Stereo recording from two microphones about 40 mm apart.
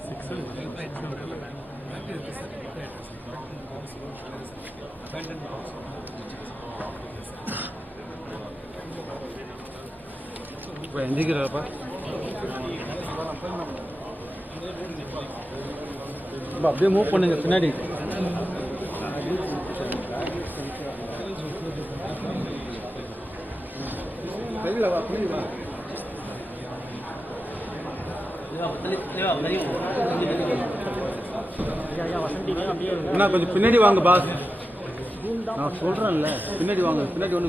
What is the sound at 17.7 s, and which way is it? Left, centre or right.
Chatter, right.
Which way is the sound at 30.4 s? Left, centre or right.
Right.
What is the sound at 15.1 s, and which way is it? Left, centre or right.
Speech, right.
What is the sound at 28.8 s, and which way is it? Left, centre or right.
Speech, left.